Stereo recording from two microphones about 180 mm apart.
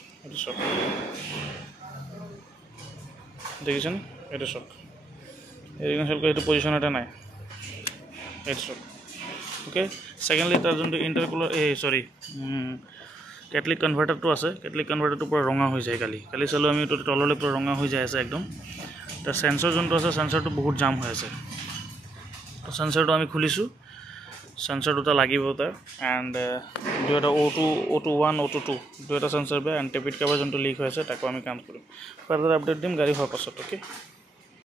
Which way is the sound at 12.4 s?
25° left (ahead or behind).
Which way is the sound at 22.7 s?
Centre (ahead or behind).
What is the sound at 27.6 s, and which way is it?
Speech, 15° left (ahead or behind).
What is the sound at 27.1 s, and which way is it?
Speech, 25° left (ahead or behind).